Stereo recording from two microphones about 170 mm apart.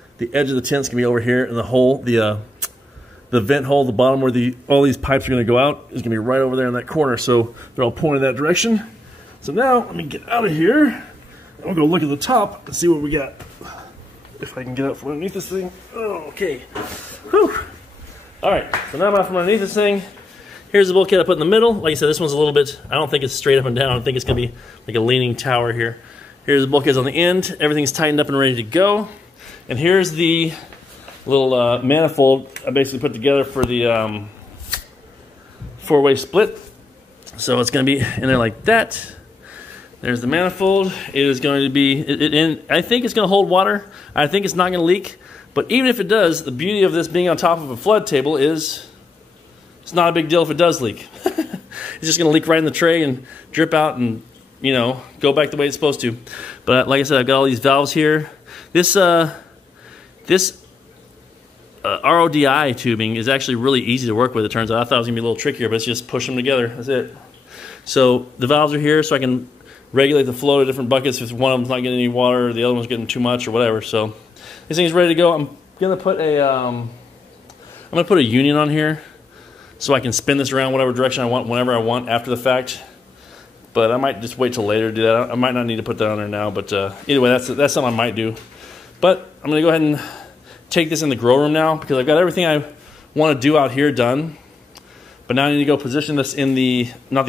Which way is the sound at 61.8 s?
Centre (ahead or behind).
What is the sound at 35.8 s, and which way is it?
A man's voice, 20° right (ahead or behind).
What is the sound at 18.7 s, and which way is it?
Speech, 15° left (ahead or behind).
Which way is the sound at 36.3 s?
5° right (ahead or behind).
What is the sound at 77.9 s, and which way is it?
Speech, centre (ahead or behind).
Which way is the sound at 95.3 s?
Centre (ahead or behind).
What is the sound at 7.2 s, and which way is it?
Speech, 20° right (ahead or behind).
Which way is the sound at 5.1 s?
10° right (ahead or behind).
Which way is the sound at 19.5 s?
20° left (ahead or behind).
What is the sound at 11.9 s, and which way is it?
Speech, 20° right (ahead or behind).